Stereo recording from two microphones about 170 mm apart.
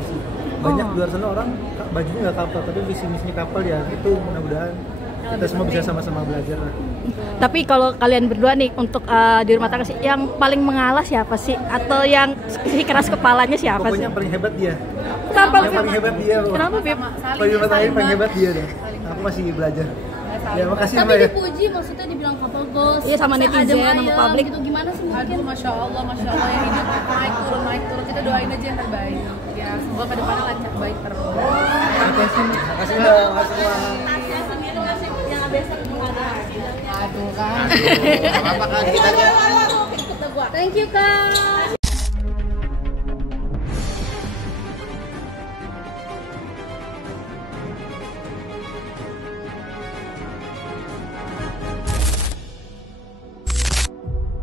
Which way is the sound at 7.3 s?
5° left (ahead or behind).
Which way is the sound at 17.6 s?
15° right (ahead or behind).